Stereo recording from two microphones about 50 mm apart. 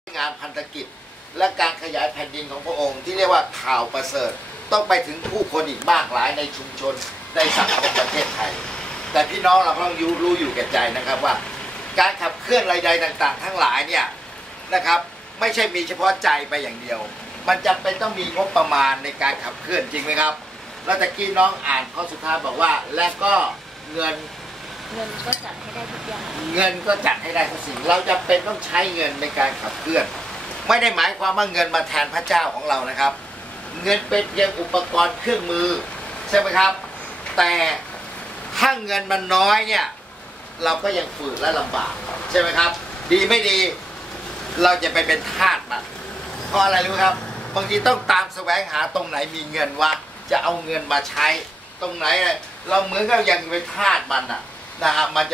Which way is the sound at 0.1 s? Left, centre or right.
Centre.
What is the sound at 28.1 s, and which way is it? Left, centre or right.
A man's voice, centre.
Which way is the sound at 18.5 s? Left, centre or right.
Centre.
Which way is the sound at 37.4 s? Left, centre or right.
Centre.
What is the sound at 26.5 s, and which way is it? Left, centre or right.
A man's voice, right.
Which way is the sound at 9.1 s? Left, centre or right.
Centre.